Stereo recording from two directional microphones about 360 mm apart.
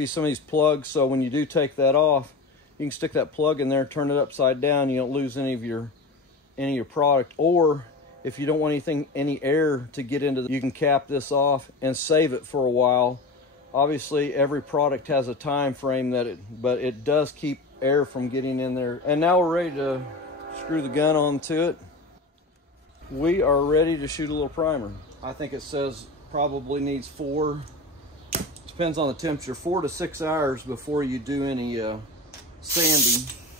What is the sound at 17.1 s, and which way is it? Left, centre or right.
Speech, centre.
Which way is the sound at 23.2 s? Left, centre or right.
Centre.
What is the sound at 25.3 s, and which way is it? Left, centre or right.
Speech, centre.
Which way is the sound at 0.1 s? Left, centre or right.
Centre.